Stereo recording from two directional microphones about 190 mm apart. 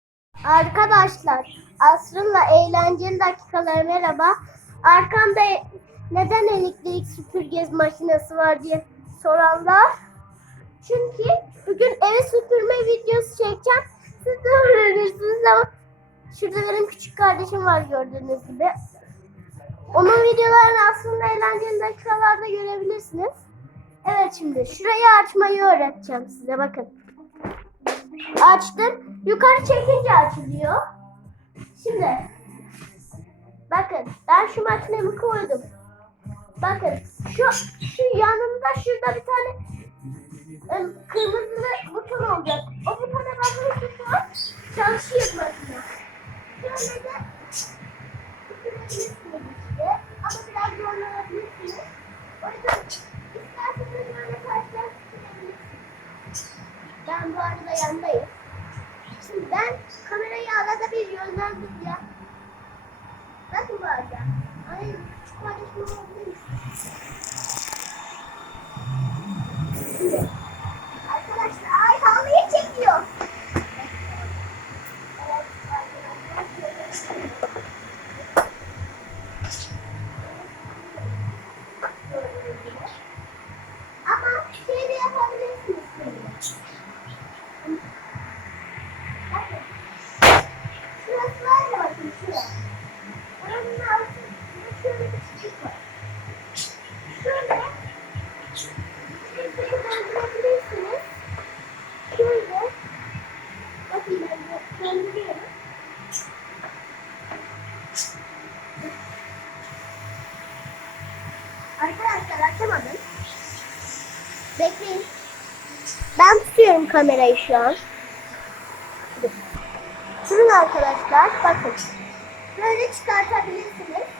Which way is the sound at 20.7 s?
20° right (ahead or behind).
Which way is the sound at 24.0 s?
20° right (ahead or behind).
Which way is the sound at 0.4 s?
15° right (ahead or behind).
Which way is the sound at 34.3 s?
5° left (ahead or behind).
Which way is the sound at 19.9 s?
20° right (ahead or behind).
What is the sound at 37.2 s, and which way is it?
A child's voice, 10° left (ahead or behind).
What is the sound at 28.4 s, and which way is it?
A child's voice, 25° right (ahead or behind).